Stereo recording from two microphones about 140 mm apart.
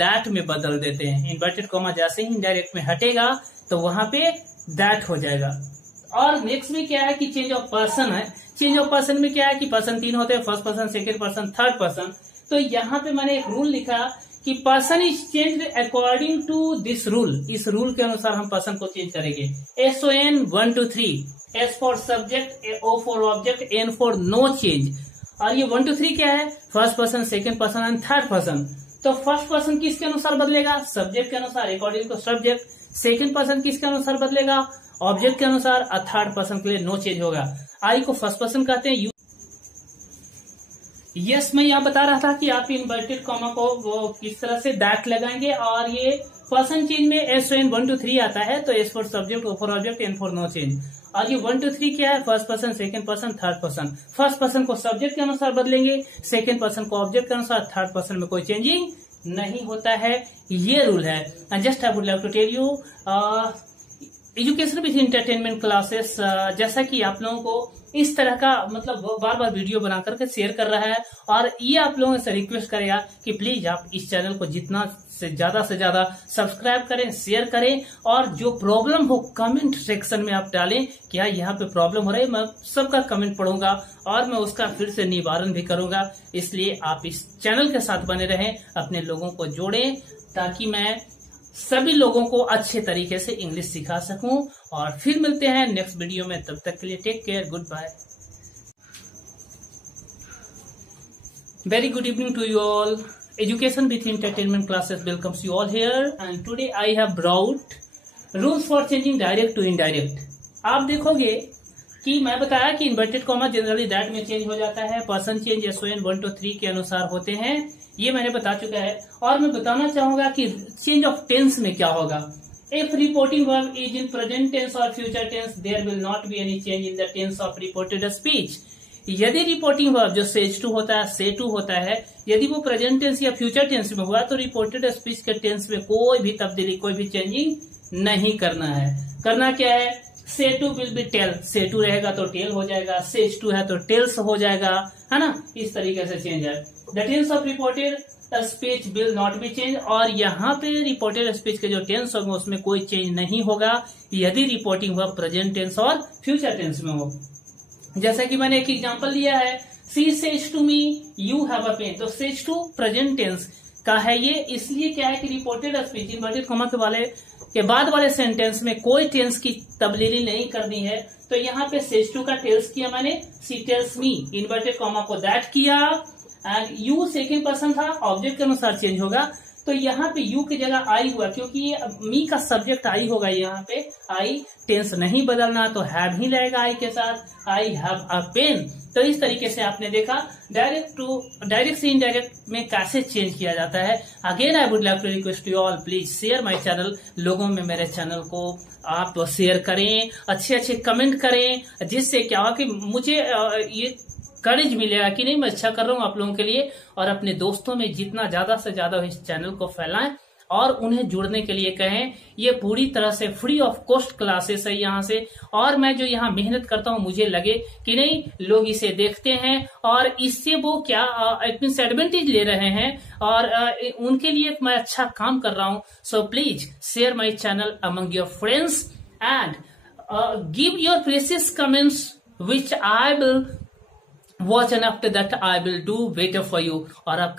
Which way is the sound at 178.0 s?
Centre (ahead or behind).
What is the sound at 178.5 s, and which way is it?
A woman's voice, 15° left (ahead or behind).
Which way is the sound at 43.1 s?
Centre (ahead or behind).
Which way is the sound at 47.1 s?
15° left (ahead or behind).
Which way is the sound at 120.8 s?
15° left (ahead or behind).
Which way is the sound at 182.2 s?
15° left (ahead or behind).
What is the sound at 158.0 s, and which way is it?
A woman's voice, 15° left (ahead or behind).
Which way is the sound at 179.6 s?
5° left (ahead or behind).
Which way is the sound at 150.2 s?
10° left (ahead or behind).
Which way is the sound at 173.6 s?
10° left (ahead or behind).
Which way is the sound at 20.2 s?
15° left (ahead or behind).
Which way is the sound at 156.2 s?
Centre (ahead or behind).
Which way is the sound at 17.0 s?
20° left (ahead or behind).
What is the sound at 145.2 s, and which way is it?
Speech, centre (ahead or behind).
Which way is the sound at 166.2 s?
10° left (ahead or behind).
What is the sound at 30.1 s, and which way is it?
Speech, 20° left (ahead or behind).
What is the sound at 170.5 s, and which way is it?
A woman's voice, centre (ahead or behind).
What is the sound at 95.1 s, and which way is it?
Speech, 10° left (ahead or behind).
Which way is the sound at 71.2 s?
10° left (ahead or behind).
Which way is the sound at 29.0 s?
Centre (ahead or behind).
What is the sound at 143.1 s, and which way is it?
Speech, 5° left (ahead or behind).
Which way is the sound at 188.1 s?
10° left (ahead or behind).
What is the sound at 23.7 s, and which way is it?
A woman's voice, 15° left (ahead or behind).